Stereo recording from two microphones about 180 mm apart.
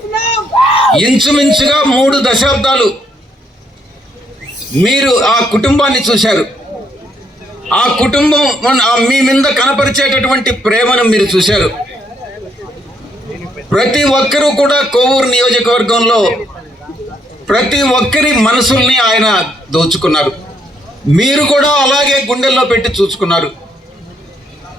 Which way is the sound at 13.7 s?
Centre (ahead or behind).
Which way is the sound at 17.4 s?
Centre (ahead or behind).